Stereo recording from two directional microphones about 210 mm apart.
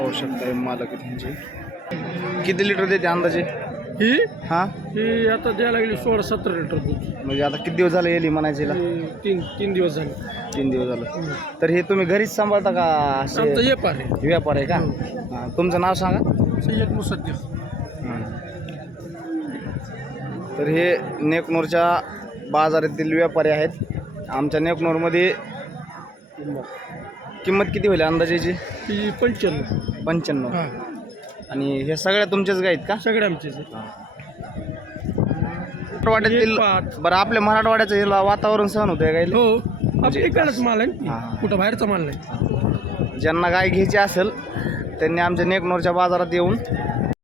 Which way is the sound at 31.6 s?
Centre (ahead or behind).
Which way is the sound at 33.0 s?
50° right (ahead or behind).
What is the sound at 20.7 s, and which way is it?
A man's voice, centre (ahead or behind).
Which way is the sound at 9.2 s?
50° right (ahead or behind).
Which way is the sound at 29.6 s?
5° right (ahead or behind).